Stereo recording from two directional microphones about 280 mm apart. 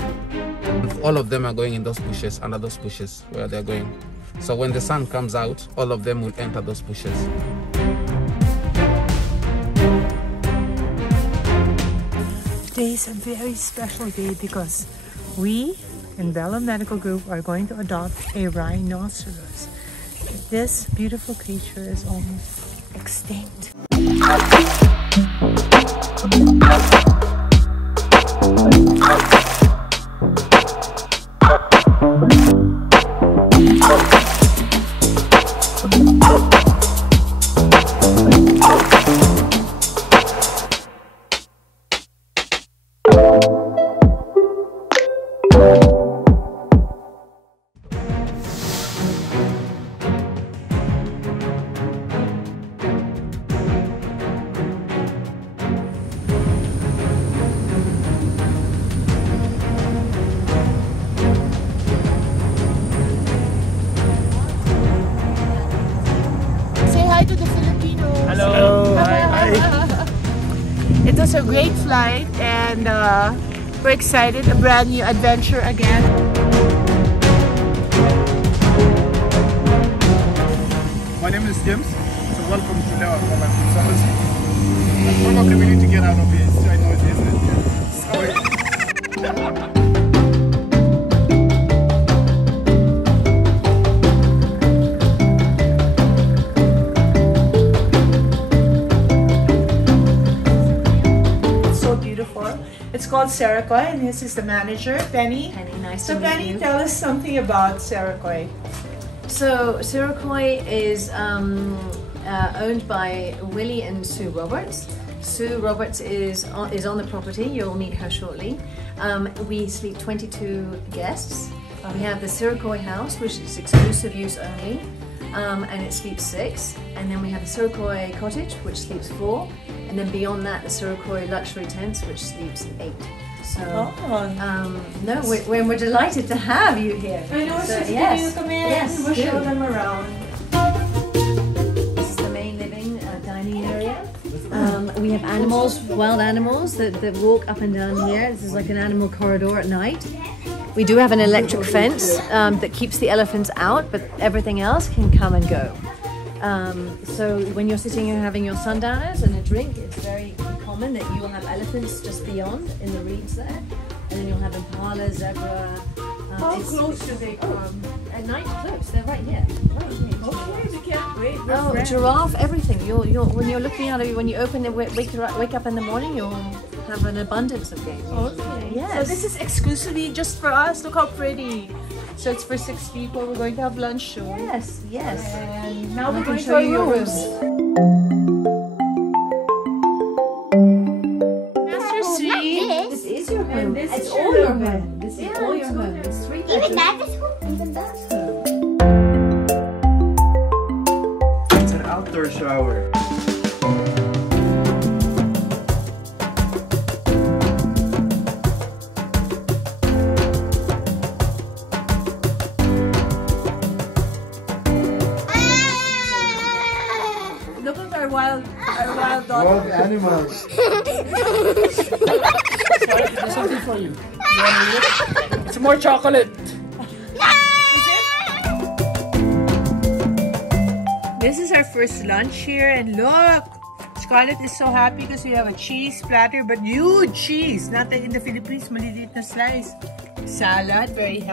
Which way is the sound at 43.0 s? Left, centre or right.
Centre.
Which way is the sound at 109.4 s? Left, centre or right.
Centre.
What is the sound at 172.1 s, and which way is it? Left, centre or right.
Speech, centre.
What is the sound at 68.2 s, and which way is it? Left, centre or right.
Music, centre.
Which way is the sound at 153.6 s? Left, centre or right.
Centre.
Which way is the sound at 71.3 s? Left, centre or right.
Centre.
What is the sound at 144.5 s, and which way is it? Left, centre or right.
A woman's voice, centre.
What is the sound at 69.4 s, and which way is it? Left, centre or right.
Hubbub, centre.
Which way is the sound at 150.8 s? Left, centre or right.
Centre.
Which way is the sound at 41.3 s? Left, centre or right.
Centre.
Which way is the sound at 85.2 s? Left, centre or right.
Centre.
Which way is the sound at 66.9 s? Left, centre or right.
Centre.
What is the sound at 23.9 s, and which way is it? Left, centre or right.
Music, centre.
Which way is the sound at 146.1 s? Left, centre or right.
Left.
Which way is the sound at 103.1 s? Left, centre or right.
Centre.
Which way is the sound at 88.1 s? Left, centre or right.
Centre.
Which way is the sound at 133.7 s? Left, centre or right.
Centre.